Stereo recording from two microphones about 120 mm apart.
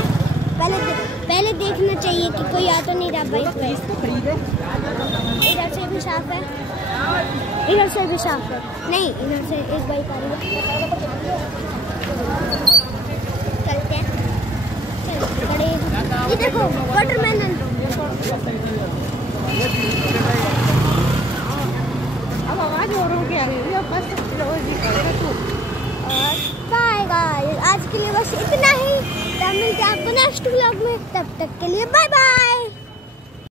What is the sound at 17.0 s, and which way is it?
Vehicle, 25° left (ahead or behind).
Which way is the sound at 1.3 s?
50° left (ahead or behind).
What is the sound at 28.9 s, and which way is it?
Vehicle, 20° left (ahead or behind).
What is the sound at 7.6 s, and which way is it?
A woman's voice, 50° left (ahead or behind).